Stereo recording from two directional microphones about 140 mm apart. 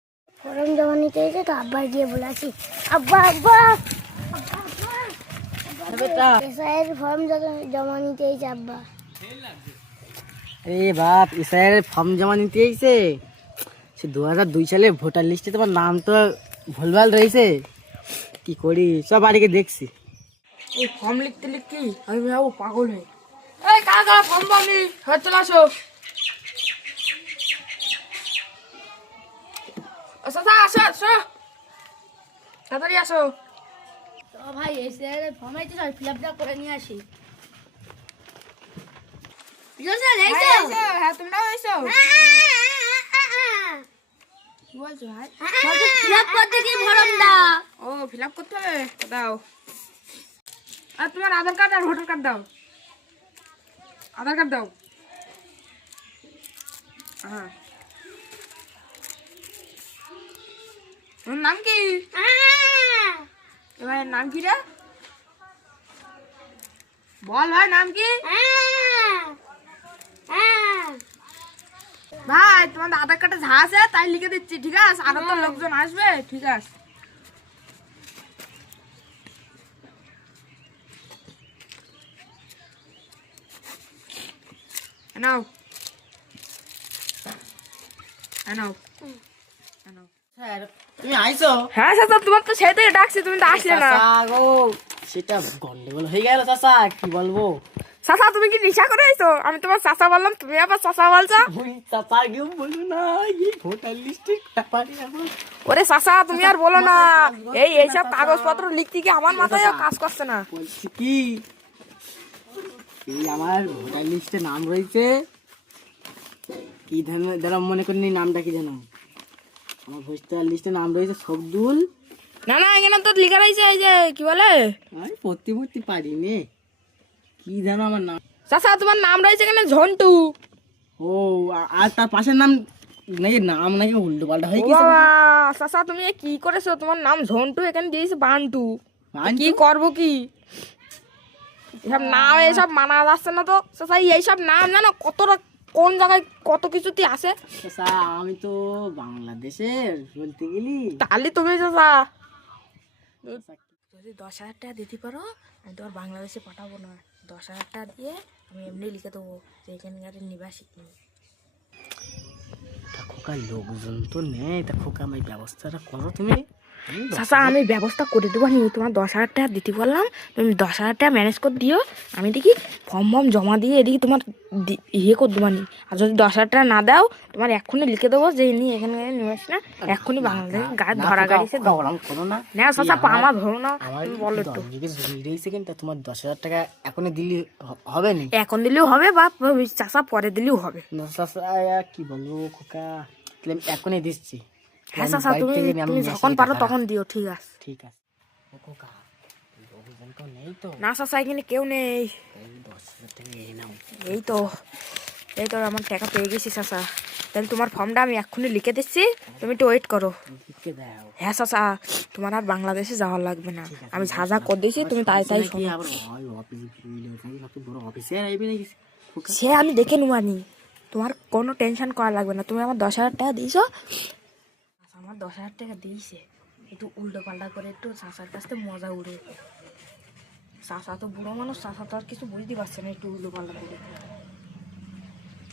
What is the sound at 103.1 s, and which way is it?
Speech, 40° right (ahead or behind).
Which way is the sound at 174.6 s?
30° right (ahead or behind).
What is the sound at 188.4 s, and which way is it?
Speech, 10° right (ahead or behind).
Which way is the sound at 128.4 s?
20° right (ahead or behind).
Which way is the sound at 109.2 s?
30° right (ahead or behind).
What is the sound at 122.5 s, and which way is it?
Speech, 45° right (ahead or behind).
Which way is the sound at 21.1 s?
25° right (ahead or behind).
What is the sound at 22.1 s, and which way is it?
Speech, 30° right (ahead or behind).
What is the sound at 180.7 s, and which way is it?
Speech, 15° right (ahead or behind).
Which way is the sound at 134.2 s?
70° right (ahead or behind).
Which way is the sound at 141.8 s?
30° right (ahead or behind).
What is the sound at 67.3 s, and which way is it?
Speech, 5° right (ahead or behind).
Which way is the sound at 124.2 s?
40° right (ahead or behind).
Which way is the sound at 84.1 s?
10° right (ahead or behind).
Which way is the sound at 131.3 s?
90° right.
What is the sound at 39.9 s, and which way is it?
A child's voice, 5° right (ahead or behind).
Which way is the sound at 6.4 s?
25° right (ahead or behind).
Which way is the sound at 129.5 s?
50° right (ahead or behind).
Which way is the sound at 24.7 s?
25° right (ahead or behind).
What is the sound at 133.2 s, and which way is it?
Speech, 45° right (ahead or behind).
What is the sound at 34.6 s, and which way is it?
A woman's voice, 30° right (ahead or behind).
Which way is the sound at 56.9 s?
Centre (ahead or behind).